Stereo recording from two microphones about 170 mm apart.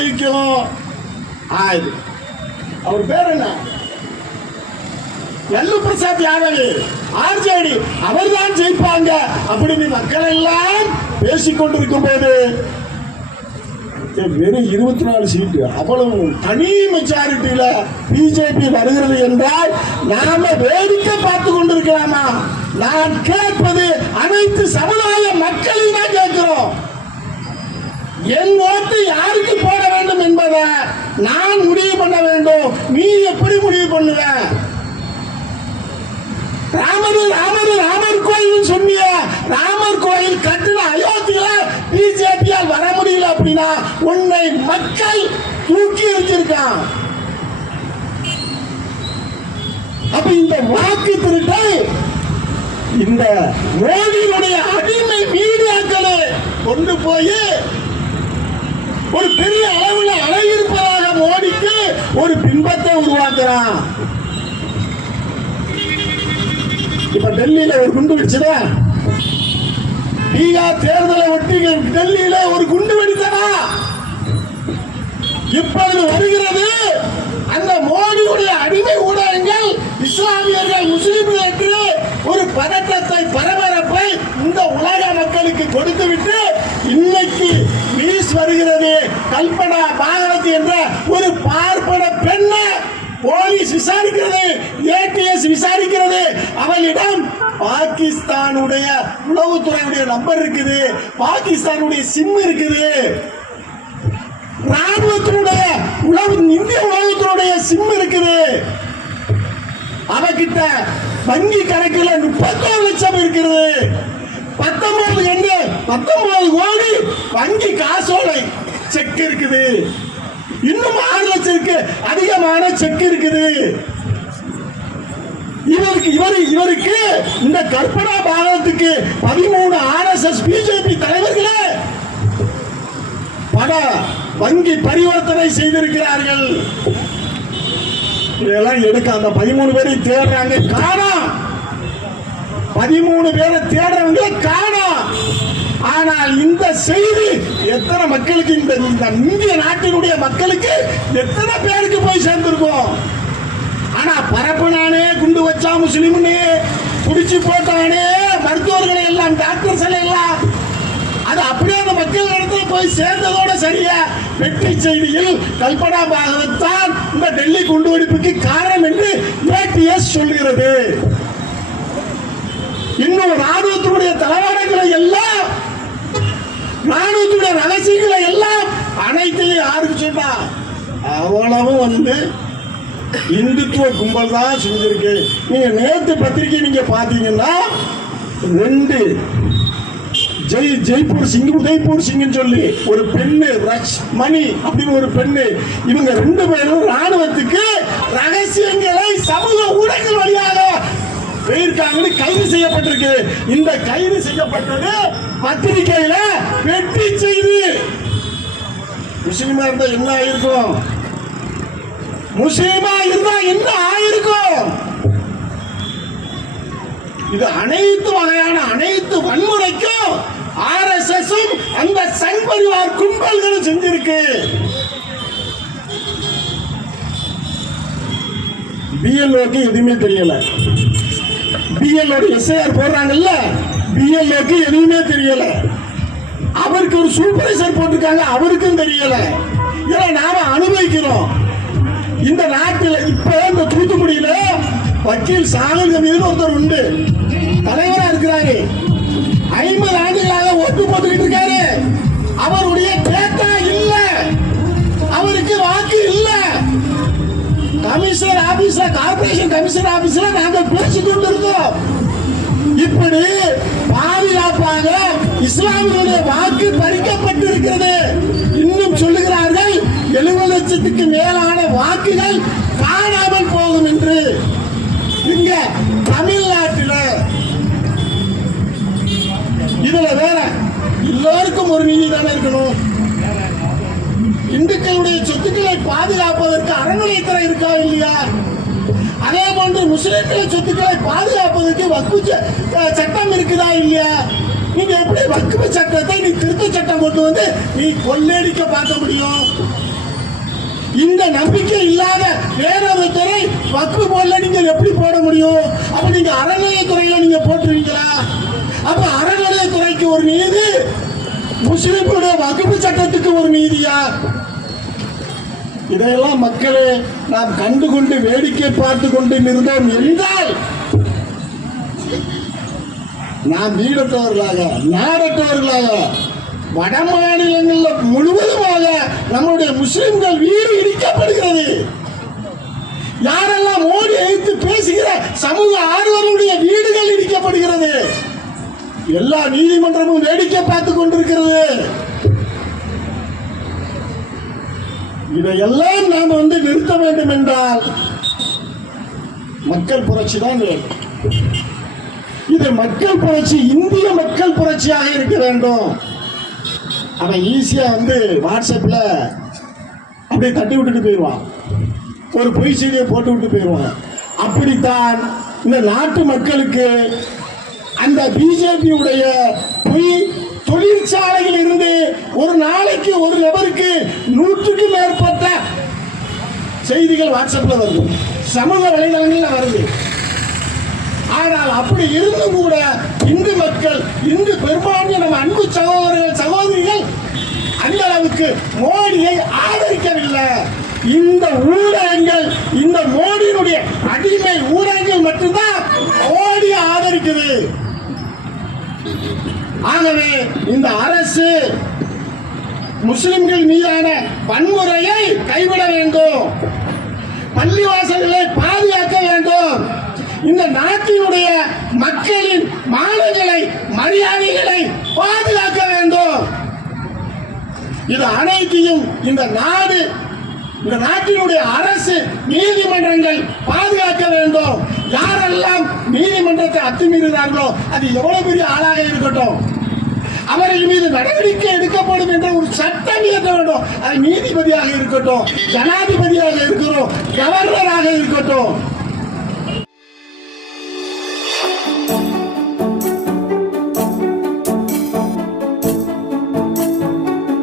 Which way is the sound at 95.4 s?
25° left (ahead or behind).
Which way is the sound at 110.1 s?
25° left (ahead or behind).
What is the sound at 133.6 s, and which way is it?
A man's voice, 25° left (ahead or behind).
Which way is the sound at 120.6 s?
25° left (ahead or behind).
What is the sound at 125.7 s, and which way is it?
A man's voice, 25° left (ahead or behind).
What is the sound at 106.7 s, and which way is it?
A man's voice, 25° left (ahead or behind).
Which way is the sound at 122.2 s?
25° left (ahead or behind).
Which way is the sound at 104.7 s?
25° left (ahead or behind).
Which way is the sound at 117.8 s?
25° left (ahead or behind).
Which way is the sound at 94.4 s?
25° left (ahead or behind).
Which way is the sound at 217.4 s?
25° left (ahead or behind).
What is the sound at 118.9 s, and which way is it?
A man's voice, 25° left (ahead or behind).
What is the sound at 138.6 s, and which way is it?
A man's voice, 25° left (ahead or behind).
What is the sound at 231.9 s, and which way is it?
A man's voice, 25° left (ahead or behind).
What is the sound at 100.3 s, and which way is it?
A man's voice, 25° left (ahead or behind).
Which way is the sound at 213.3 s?
30° left (ahead or behind).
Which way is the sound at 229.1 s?
25° left (ahead or behind).